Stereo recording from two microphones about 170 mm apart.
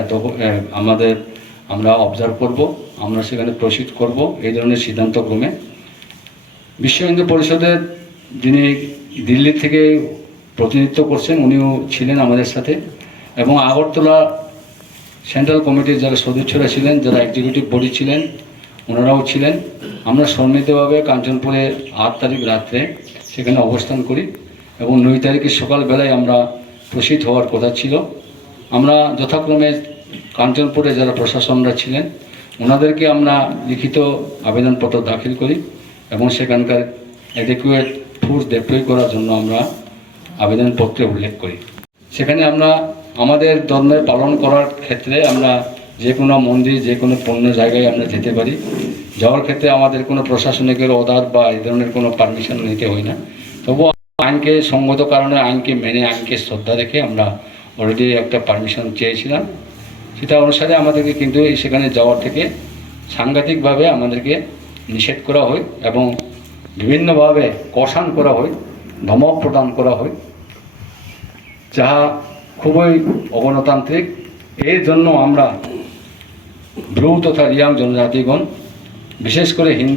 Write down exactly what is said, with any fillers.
তখন আমাদের আমরা অবজার্ভ করব, আমরা সেখানে প্রসিড করব এই ধরনের সিদ্ধান্তক্রমে। বিশ্ব হিন্দু পরিষদের যিনি দিল্লি থেকে প্রতিনিধিত্ব করছেন উনিও ছিলেন আমাদের সাথে, এবং আগরতলা সেন্ট্রাল কমিটির যারা সদস্যরা ছিলেন, যারা এক্সিকিউটিভ বডি ছিলেন, ওনারাও ছিলেন। আমরা সম্মিলিতভাবে কাঞ্চনপুরে আট তারিখ রাত্রে সেখানে অবস্থান করি এবং নয় তারিখের সকালবেলায় আমরা প্রসিড হওয়ার কথা ছিল। আমরা যথাক্রমে কাঞ্চনপুরে যারা প্রশাসনরা ছিলেন ওনাদেরকে আমরা লিখিত আবেদনপত্র দাখিল করি এবং সেখানকার অ্যাডিকুয়েট ফোর্স ডিপ্লয় করার জন্য আমরা আবেদনপত্রে উল্লেখ করি। সেখানে আমরা আমাদের ধর্ম পালন করার ক্ষেত্রে আমরা যে কোনো মন্দির, যে কোনো পূর্ণ জায়গায় আমরা যেতে পারি। যাওয়ার ক্ষেত্রে আমাদের কোনো প্রশাসনিকের অর্ডার বা এই ধরনের কোনো পারমিশন নিতে হয় না। তবুও আইনকে সঙ্গত কারণে আইনকে মেনে, আইনকে শ্রদ্ধা রেখে আমরা অলরেডি একটা পারমিশন চেয়েছিলাম। সেটা অনুসারে আমাদেরকে কিন্তু সেখানে যাওয়ার থেকে সাংঘাতিকভাবে আমাদেরকে নিষেধ করা হয় এবং বিভিন্নভাবে কষান করা হয়, ধমক প্রদান করা হয়, যাহা খুবই অগণতান্ত্রিক। এর জন্য আমরা ব্রু তথা রিয়াং জনজাতিগণ, বিশেষ করে হিন্দু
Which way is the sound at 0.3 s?
75° left (ahead or behind).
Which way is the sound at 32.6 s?
75° left (ahead or behind).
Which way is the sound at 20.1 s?
80° left.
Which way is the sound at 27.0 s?
85° left.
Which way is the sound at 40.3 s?
75° left (ahead or behind).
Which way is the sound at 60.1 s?
75° left (ahead or behind).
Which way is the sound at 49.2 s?
70° left (ahead or behind).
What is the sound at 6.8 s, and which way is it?
A man's voice, 85° left.